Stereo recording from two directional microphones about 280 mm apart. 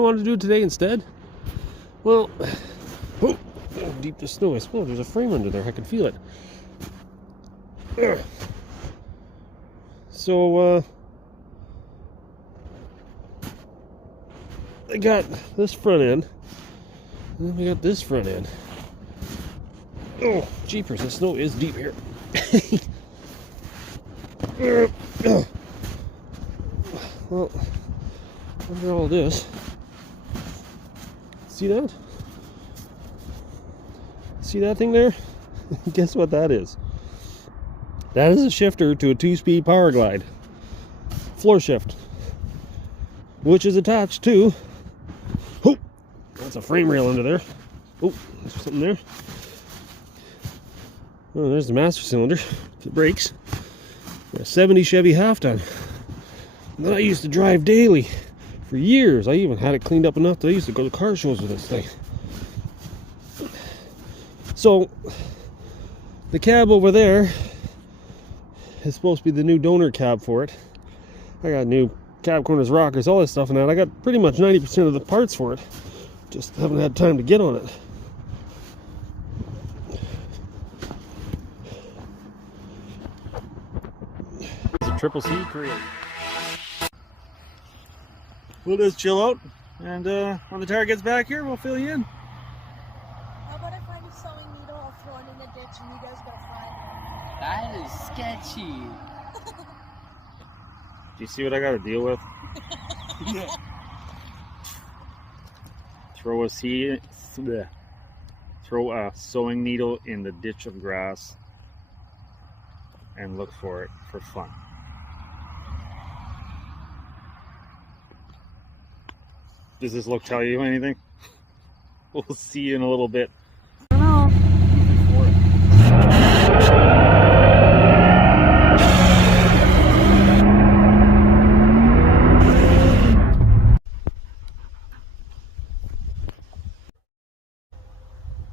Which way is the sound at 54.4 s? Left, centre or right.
Right.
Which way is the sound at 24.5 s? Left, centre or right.
Centre.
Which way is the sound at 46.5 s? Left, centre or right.
Centre.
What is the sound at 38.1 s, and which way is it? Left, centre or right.
Speech, centre.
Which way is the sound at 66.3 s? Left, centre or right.
Centre.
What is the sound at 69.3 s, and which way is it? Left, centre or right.
Speech, centre.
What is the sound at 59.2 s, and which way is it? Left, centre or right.
Speech, centre.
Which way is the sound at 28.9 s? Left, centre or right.
Centre.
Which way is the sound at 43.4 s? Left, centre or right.
Centre.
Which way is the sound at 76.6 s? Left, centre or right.
Centre.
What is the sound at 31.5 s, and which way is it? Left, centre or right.
Speech, centre.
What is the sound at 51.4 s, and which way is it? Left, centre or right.
Speech, centre.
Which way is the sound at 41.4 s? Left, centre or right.
Centre.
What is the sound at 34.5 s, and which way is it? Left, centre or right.
Speech, centre.